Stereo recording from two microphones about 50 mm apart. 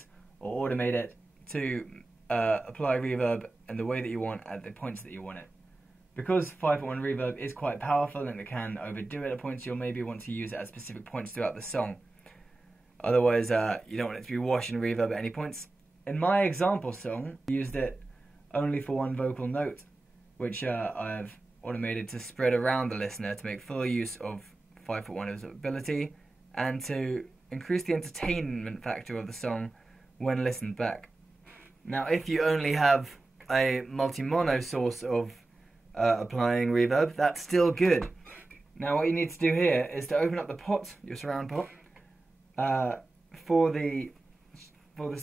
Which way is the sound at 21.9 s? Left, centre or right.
Centre.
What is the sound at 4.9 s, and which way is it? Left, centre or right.
Speech, left.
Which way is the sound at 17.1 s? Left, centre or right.
Left.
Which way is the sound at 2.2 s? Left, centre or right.
Left.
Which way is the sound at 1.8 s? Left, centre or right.
Centre.